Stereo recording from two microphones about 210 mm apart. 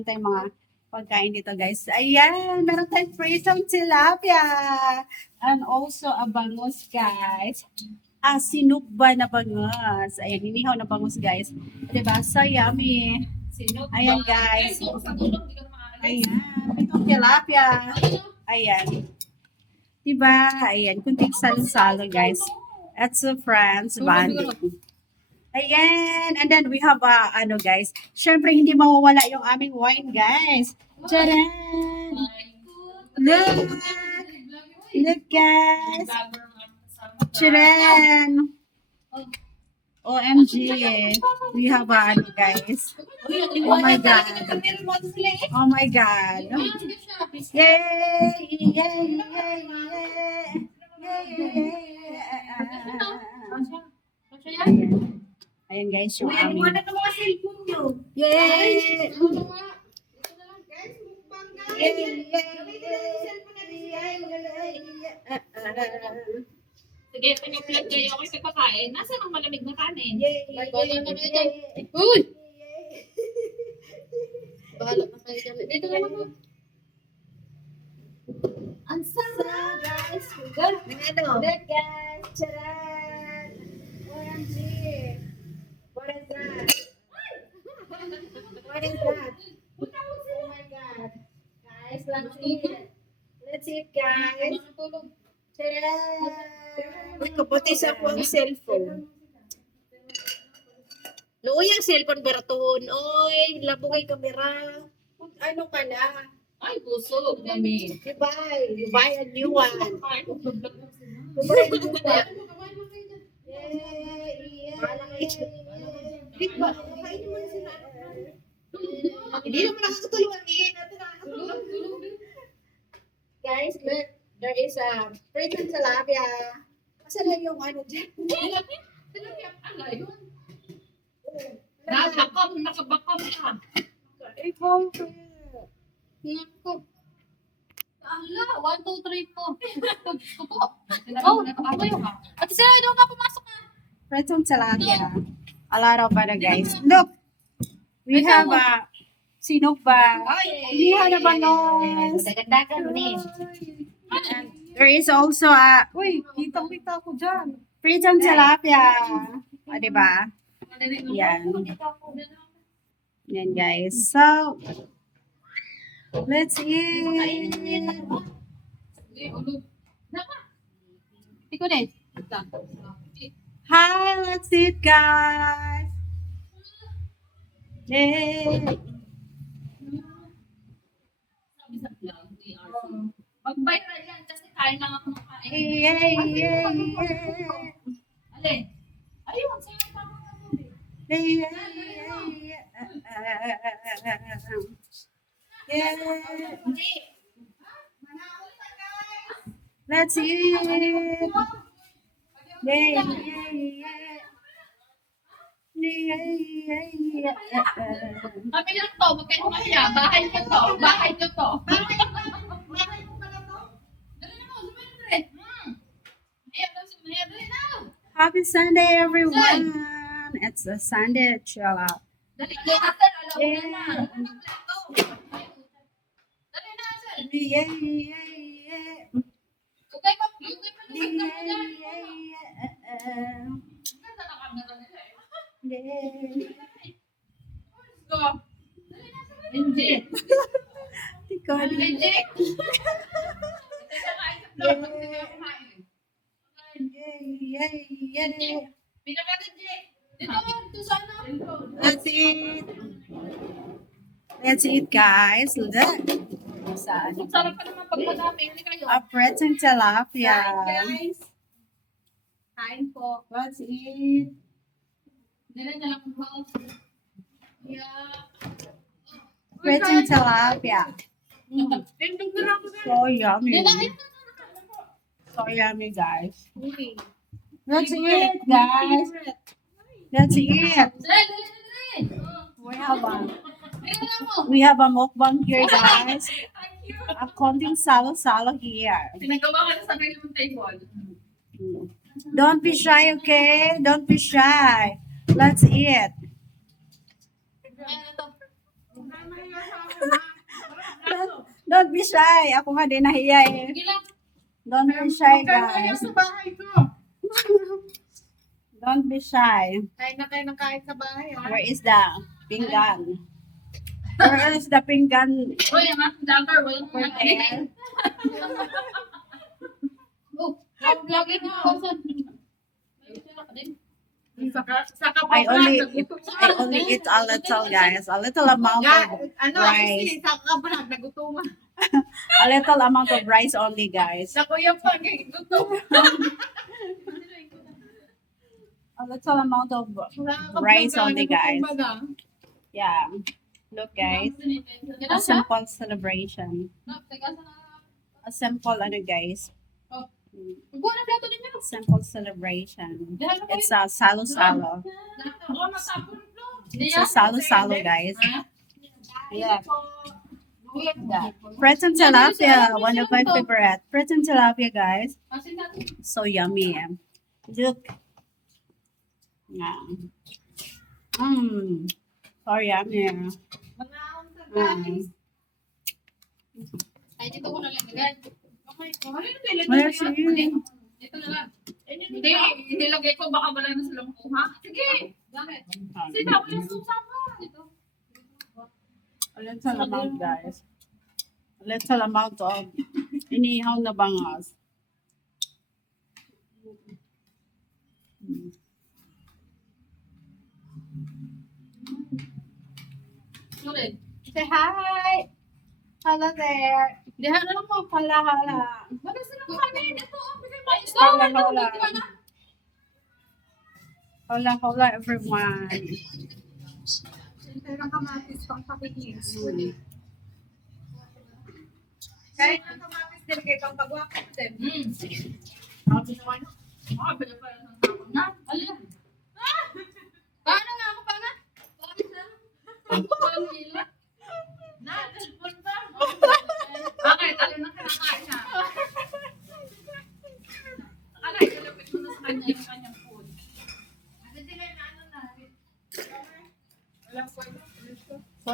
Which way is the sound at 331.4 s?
10° left (ahead or behind).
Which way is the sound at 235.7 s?
10° left (ahead or behind).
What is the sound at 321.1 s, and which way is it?
Speech, 20° left (ahead or behind).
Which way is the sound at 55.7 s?
20° left (ahead or behind).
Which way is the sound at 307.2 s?
15° left (ahead or behind).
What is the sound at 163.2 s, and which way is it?
A woman's voice, 10° left (ahead or behind).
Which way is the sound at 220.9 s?
15° left (ahead or behind).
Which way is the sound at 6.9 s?
15° left (ahead or behind).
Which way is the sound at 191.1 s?
10° left (ahead or behind).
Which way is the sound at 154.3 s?
20° left (ahead or behind).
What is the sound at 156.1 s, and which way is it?
A woman's voice, 10° left (ahead or behind).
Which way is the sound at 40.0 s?
15° left (ahead or behind).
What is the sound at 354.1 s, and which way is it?
A woman's voice, 10° left (ahead or behind).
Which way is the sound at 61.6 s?
15° left (ahead or behind).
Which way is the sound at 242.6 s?
15° left (ahead or behind).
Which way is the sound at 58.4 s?
10° left (ahead or behind).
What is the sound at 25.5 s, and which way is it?
Speech, 10° left (ahead or behind).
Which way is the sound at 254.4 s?
20° left (ahead or behind).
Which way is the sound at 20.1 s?
15° left (ahead or behind).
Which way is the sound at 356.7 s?
15° left (ahead or behind).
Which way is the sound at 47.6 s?
15° left (ahead or behind).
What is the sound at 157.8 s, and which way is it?
A woman's voice, 20° left (ahead or behind).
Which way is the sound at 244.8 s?
20° left (ahead or behind).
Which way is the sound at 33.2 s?
15° left (ahead or behind).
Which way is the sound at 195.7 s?
10° left (ahead or behind).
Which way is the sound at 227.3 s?
15° left (ahead or behind).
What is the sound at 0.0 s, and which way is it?
A woman's voice, 15° left (ahead or behind).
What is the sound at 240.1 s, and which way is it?
A woman's voice, 10° left (ahead or behind).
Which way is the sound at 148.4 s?
20° left (ahead or behind).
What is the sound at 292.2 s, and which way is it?
Speech, 10° left (ahead or behind).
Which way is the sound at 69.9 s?
15° left (ahead or behind).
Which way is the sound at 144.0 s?
15° left (ahead or behind).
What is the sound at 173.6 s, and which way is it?
Female singing, 10° left (ahead or behind).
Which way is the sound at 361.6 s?
15° left (ahead or behind).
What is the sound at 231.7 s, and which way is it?
Humming, 10° left (ahead or behind).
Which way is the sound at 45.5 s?
15° left (ahead or behind).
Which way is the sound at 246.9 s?
15° left (ahead or behind).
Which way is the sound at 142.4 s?
10° right (ahead or behind).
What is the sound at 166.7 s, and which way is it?
Female singing, 10° left (ahead or behind).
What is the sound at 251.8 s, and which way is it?
A woman's voice, 15° left (ahead or behind).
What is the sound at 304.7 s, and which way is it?
Speech, 10° left (ahead or behind).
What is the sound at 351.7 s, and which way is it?
A woman's voice, 10° left (ahead or behind).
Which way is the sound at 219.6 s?
15° left (ahead or behind).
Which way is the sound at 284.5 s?
10° left (ahead or behind).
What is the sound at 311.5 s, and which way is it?
A woman's voice, 15° left (ahead or behind).